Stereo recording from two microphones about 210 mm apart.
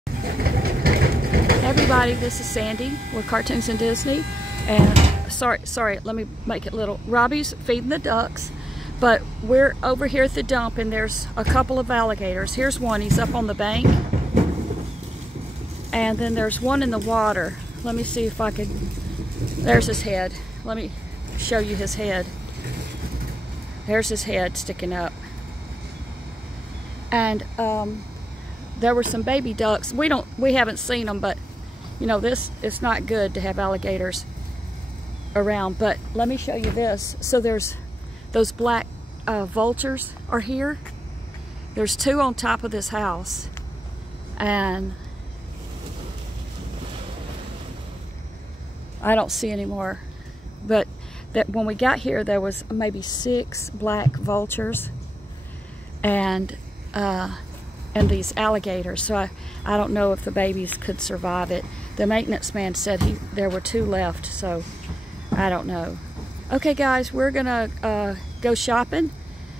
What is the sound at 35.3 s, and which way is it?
Speech, centre (ahead or behind).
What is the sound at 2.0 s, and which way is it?
Speech, centre (ahead or behind).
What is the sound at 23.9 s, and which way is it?
Speech, centre (ahead or behind).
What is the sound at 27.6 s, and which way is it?
Speech, 10° left (ahead or behind).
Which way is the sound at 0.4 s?
45° right (ahead or behind).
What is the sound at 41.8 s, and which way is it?
Speech, centre (ahead or behind).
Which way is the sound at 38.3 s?
Centre (ahead or behind).